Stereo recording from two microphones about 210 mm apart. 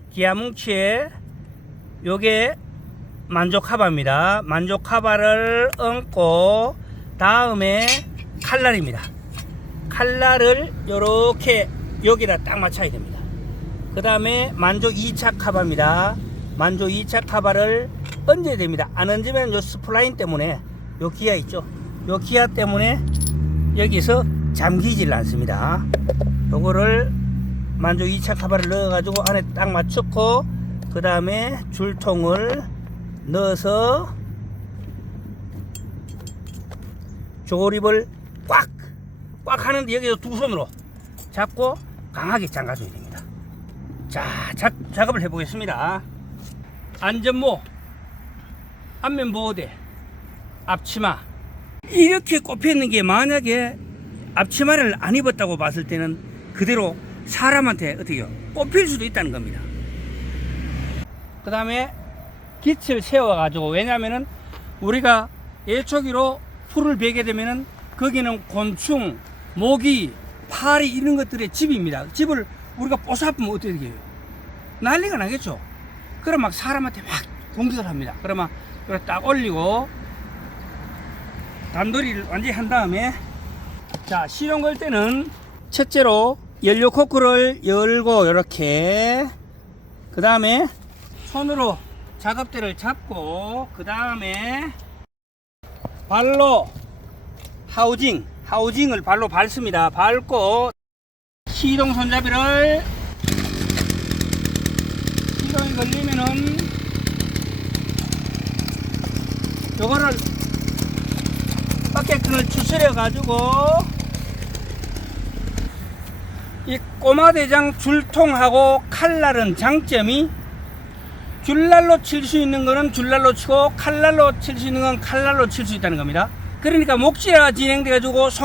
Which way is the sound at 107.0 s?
5° right (ahead or behind).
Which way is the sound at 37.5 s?
15° left (ahead or behind).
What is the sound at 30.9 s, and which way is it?
Speech, 10° left (ahead or behind).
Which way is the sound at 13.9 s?
25° left (ahead or behind).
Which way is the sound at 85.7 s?
20° left (ahead or behind).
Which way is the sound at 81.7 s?
Centre (ahead or behind).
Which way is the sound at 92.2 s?
Centre (ahead or behind).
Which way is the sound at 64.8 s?
5° right (ahead or behind).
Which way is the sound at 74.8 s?
5° right (ahead or behind).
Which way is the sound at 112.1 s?
Centre (ahead or behind).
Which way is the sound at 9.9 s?
10° left (ahead or behind).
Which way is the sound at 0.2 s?
5° left (ahead or behind).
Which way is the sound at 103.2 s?
Centre (ahead or behind).